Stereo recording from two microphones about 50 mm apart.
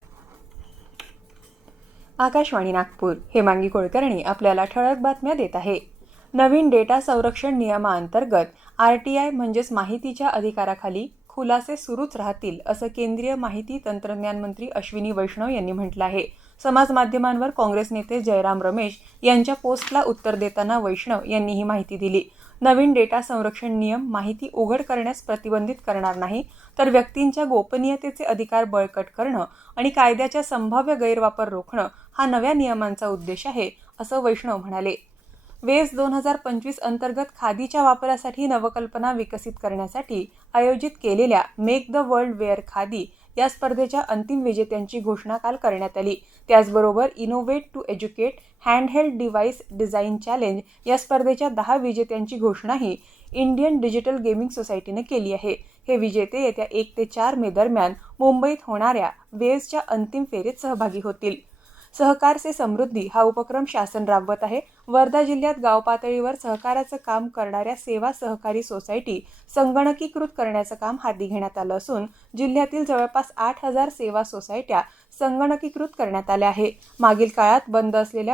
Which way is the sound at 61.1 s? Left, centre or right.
Right.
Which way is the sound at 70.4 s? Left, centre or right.
Right.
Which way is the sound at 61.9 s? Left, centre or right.
Centre.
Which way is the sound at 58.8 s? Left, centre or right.
Centre.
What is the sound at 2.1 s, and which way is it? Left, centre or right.
A woman's voice, right.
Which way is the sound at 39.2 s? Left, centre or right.
Centre.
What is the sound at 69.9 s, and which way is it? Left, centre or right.
Speech, right.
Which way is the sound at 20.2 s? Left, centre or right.
Right.